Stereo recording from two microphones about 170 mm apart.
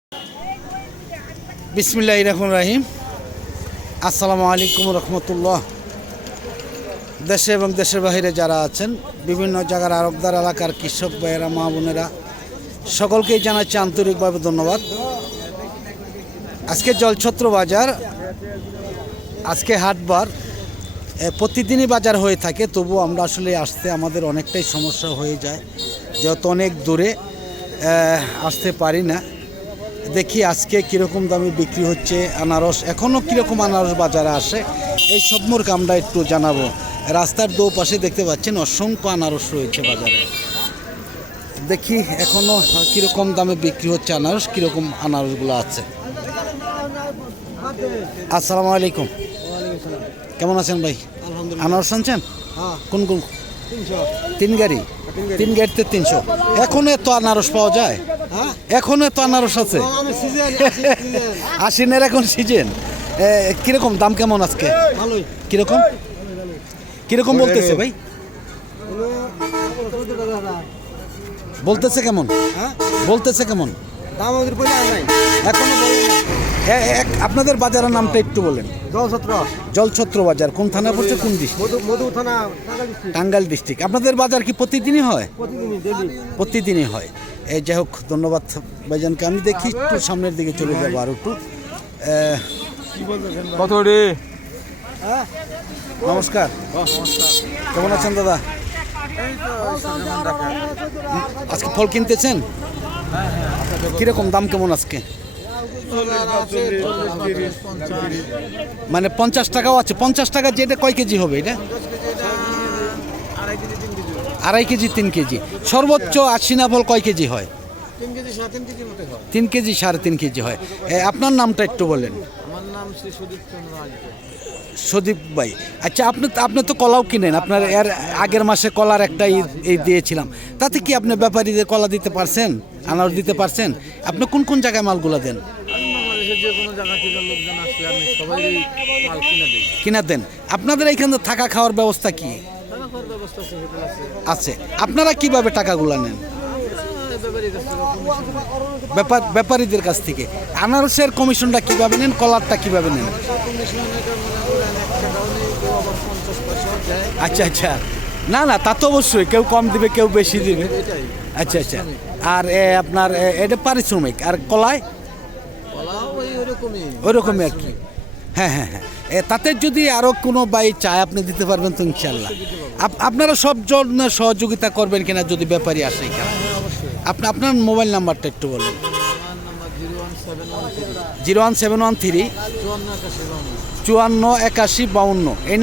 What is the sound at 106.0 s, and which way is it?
Speech, 30° left (ahead or behind).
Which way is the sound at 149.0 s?
5° right (ahead or behind).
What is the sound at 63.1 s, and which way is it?
Speech, 20° right (ahead or behind).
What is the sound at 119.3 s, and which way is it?
Speech, 10° right (ahead or behind).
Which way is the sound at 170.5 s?
10° right (ahead or behind).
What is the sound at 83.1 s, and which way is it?
Speech, 5° left (ahead or behind).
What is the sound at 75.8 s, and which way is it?
Toot, 45° left (ahead or behind).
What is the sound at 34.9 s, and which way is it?
Speech, 25° left (ahead or behind).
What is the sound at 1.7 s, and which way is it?
A man's voice, centre (ahead or behind).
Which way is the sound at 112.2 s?
15° left (ahead or behind).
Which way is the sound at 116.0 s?
10° right (ahead or behind).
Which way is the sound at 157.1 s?
5° right (ahead or behind).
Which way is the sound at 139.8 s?
5° right (ahead or behind).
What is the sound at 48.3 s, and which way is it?
Speech, 15° right (ahead or behind).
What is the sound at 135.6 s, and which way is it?
Buzzer, 45° left (ahead or behind).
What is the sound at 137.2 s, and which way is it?
Speech, 50° left (ahead or behind).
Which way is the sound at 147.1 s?
20° left (ahead or behind).